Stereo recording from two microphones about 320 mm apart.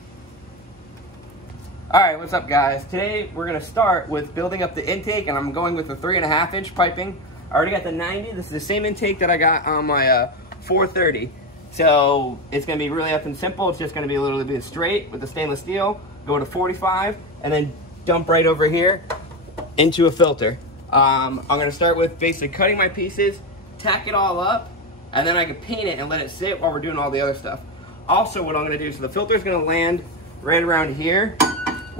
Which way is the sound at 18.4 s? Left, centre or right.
Centre.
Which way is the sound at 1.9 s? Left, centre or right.
Centre.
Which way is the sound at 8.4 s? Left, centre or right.
Centre.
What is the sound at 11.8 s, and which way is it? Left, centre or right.
Speech, centre.